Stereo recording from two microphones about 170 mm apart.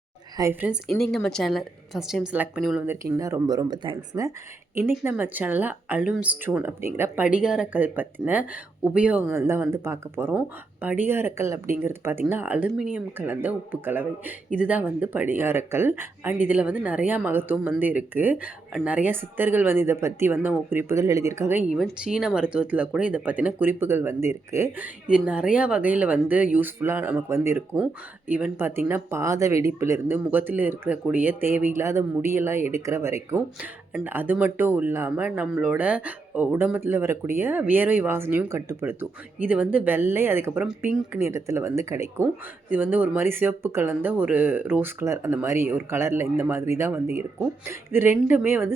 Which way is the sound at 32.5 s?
15° right (ahead or behind).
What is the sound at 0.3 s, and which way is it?
Speech, 15° right (ahead or behind).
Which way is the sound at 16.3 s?
10° right (ahead or behind).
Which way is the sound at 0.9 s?
Centre (ahead or behind).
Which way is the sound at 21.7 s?
5° right (ahead or behind).